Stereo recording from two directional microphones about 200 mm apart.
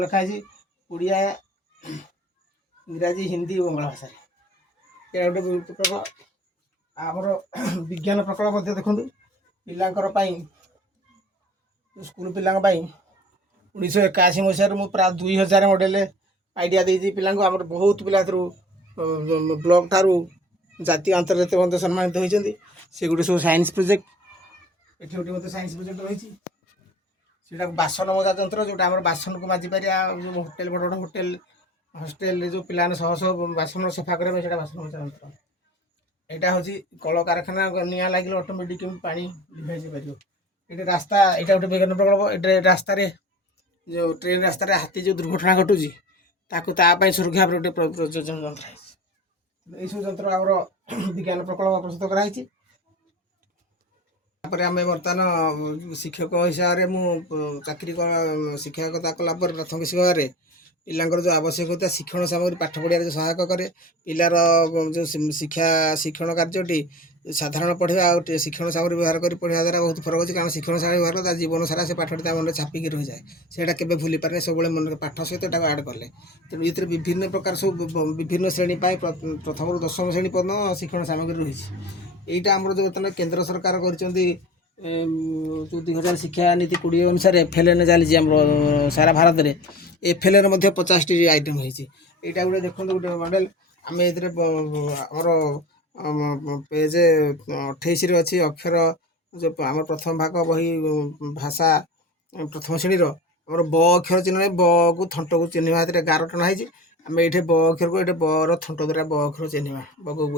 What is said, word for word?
ଲେଖାଯାଇଛି ଓଡ଼ିଆ ଇଂରାଜୀ ହିନ୍ଦୀ ଓ ବଙ୍ଗଳା ଭାଷାରେ। ଏହା ଗୋଟେ ପ୍ରକଳ୍ପ। ଆମର ବିଜ୍ଞାନ ପ୍ରକଳ୍ପ ମଧ୍ୟ ଦେଖନ୍ତୁ ପିଲାଙ୍କର ପାଇଁ ସ୍କୁଲ ପିଲାଙ୍କ ପାଇଁ ଉଣେଇଶହ ଏକାଅଶୀ ମସିହାରୁ ମୁଁ ପ୍ରାୟ ଦୁଇ ହଜାର ମଡ଼େଲ ଆଇଡ଼ିଆ ଦେଇଛି ପିଲାଙ୍କୁ। ଆମର ବହୁତ ପିଲା ଏଥିରୁ ବ୍ଲକ ଠାରୁ ଜାତୀୟ ଆନ୍ତର୍ଜାତିକ ମଧ୍ୟ ସମ୍ମାନିତ ହୋଇଛନ୍ତି। ସେଗୁଡ଼ିକ ସବୁ ସାଇନ୍ସ ପ୍ରୋଜେକ୍ଟ। ଏଠି ଗୋଟେ ମଧ୍ୟ ସାଇନ୍ସ ପ୍ରୋଜେକ୍ଟ ରହିଛି। ସେଇଟା ବାସନ ମଜା ଯନ୍ତ୍ର, ଯେଉଁଟା ଆମର ବାସନକୁ ମାଜିପାରିବା, ଯେଉଁ ହୋଟେଲ ବଡ଼ ବଡ଼ ହୋଟେଲ ହଷ୍ଟେଲରେ ଯେଉଁ ପିଲାମାନେ ଶହ ଶହ ବାସନ ସଫା କରିବା ପାଇଁ ସେଇଟା ବାସନ ମଜା ଯନ୍ତ୍ର। ଏଇଟା ହେଉଛି କଳକାରଖାନା ନିଆଁ ଲାଗିଲେ ଅଟୋମେଟିକ୍ ପାଣି ଲିଭାଇ ପାରିବ। ଏଠି ରାସ୍ତା, ଏଇଟା ଗୋଟେ ବିଜ୍ଞାନ ପ୍ରକଳ୍ପ। ଏଠି ରାସ୍ତାରେ ଯେଉଁ ଟ୍ରେନ ରାସ୍ତାରେ ହାତୀ ଯେଉଁ ଦୁର୍ଘଟଣା ଘଟୁଛି ତାକୁ ତା ପାଇଁ ସୁରକ୍ଷା ଭାବରେ ଗୋଟେ ପ୍ରଯୋଜନ ଯନ୍ତ୍ର ହେଇଛି। ଏଇସବୁ ଯନ୍ତ୍ର ଆମର ବିଜ୍ଞାନ ପ୍ରକଳ୍ପ ପ୍ରସ୍ତୁତ କରାହେଇଛି। ତାପରେ ଆମେ ବର୍ତ୍ତମାନ ଶିକ୍ଷକ ହିସାବରେ ମୁଁ ଚାକିରି ଶିକ୍ଷକତା କଲା ପରେ ପ୍ରାଥମିକ ଶିକ୍ଷକ ଭାବରେ ପିଲାଙ୍କର ଯେଉଁ ଆବଶ୍ୟକତା ଶିକ୍ଷଣ ସାମଗ୍ରୀ ପାଠ ପଢ଼ିବାରେ ଯେଉଁ ସହାୟକ କରେ, ପିଲାର ଯେଉଁ ଶିକ୍ଷା ଶିକ୍ଷଣ କାର୍ଯ୍ୟଟି ସାଧାରଣ ପଢ଼ିବା ଆଉ ଶିକ୍ଷଣ ସାମଗ୍ରୀ ବ୍ୟବହାର କରି ପଢ଼ିବା ଦ୍ୱାରା ବହୁତ ଫରକ ଅଛି। କାରଣ ଶିକ୍ଷଣ ସାମଗ୍ରୀ ବ୍ୟବହାର କଲେ ତା ଜୀବନ ସାରା ସେ ପାଠଟି ତା ମନରେ ଛାପିକି ରହିଯାଏ, ସେଇଟା କେବେ ଭୁଲି ପାରେନି, ସବୁବେଳେ ମନରେ ପାଠ ସହିତ ଏଟାକୁ ଆଡ଼୍ କଲେ। ତେଣୁ ଏଥିରେ ବିଭିନ୍ନ ପ୍ରକାର ସବୁ ବିଭିନ୍ନ ଶ୍ରେଣୀ ପାଇଁ ପ୍ରଥମରୁ ଦଶମ ଶ୍ରେଣୀ ପର୍ଯ୍ୟନ୍ତ ଶିକ୍ଷଣ ସାମଗ୍ରୀ ରହିଛି। ଏଇଟା ଆମର ଯେଉଁ ବର୍ତ୍ତମାନ କେନ୍ଦ୍ର ସରକାର କରିଛନ୍ତି ଯେଉଁ ଦୁଇ ହଜାର ଶିକ୍ଷାନୀତି କୋଡ଼ିଏ ଅନୁସାରେ ଏଫ୍ ଏଲ୍ ଏନ୍ ଚାଲିଛି ଆମର ସାରା ଭାରତରେ। ଏଫ୍ ଏଲ୍ ଏନ୍ ମଧ୍ୟ ପଚାଶଟି ଆଇଟମ୍ ହେଇଛି। ଏଇଟା ଗୋଟେ ଦେଖନ୍ତୁ ଗୋଟେ ମଡ଼େଲ। ଆମେ ଏଥିରେ ଆମର ପେଜ୍ ଅଠେଇଶରେ ଅଛି ଅକ୍ଷର, ଯେଉଁ ଆମର ପ୍ରଥମ ଭାଗ ବହି ଭାଷା ପ୍ରଥମ ଶ୍ରେଣୀର ଆମର ବ ଅକ୍ଷର ଚିହ୍ନ, ବକୁ ଥଣ୍ଟକୁ ଚିହ୍ନିବା, ସେଥିରେ ଗାର ଟଣା ହେଇଛି। ଆମେ ଏଇଠି ବ ଅକ୍ଷରକୁ ଏଠି ବର ଥଣ୍ଟ ଦ୍ୱାରା ବ ଅକ୍ଷର ଚିହ୍ନିବା ବକୁ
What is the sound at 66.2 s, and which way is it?
Speech, 45° left (ahead or behind).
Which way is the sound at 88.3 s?
50° left (ahead or behind).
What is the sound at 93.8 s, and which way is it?
Speech, 50° left (ahead or behind).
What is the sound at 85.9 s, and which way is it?
Speech, 30° left (ahead or behind).